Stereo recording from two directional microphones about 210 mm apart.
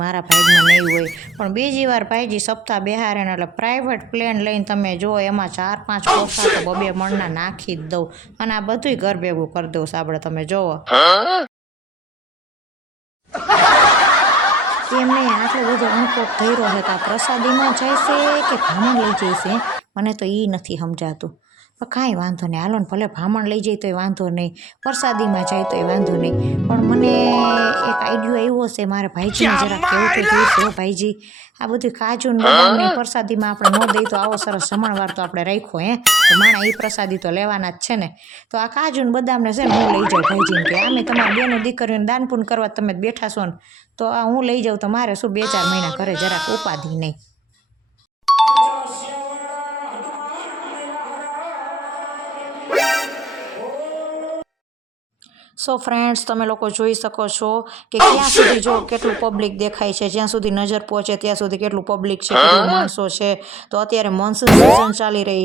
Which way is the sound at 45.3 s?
Centre (ahead or behind).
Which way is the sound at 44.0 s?
30° right (ahead or behind).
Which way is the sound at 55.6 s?
30° right (ahead or behind).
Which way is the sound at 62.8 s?
30° right (ahead or behind).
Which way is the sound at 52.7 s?
Centre (ahead or behind).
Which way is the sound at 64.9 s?
30° right (ahead or behind).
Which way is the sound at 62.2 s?
Centre (ahead or behind).